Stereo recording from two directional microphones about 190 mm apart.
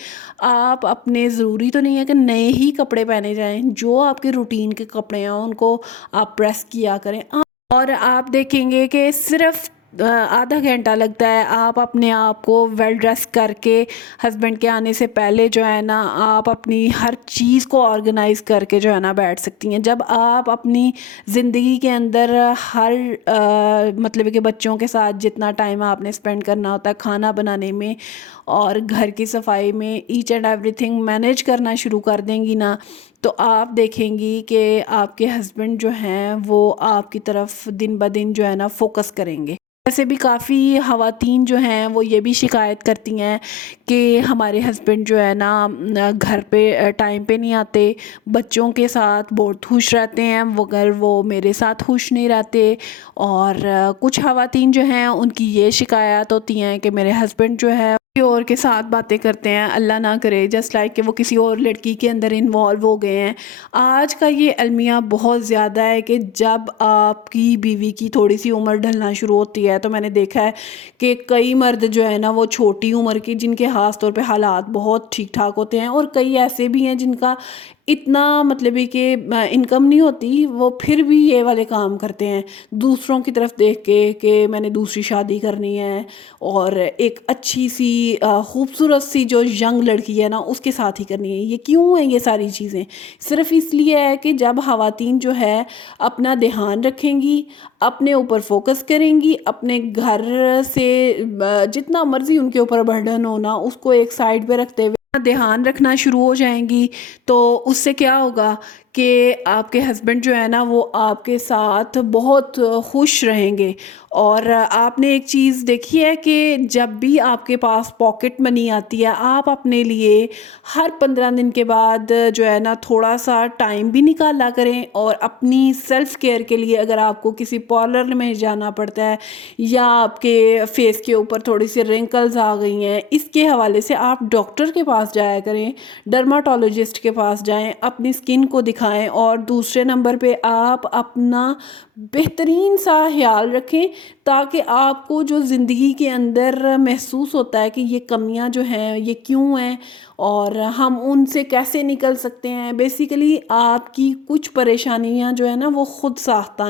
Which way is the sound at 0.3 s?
45° left (ahead or behind).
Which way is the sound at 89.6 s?
30° left (ahead or behind).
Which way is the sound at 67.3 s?
40° left (ahead or behind).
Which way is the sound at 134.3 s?
30° left (ahead or behind).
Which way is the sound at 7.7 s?
50° left (ahead or behind).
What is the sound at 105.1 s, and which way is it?
Speech, 50° left (ahead or behind).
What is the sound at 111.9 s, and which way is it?
Speech, 30° left (ahead or behind).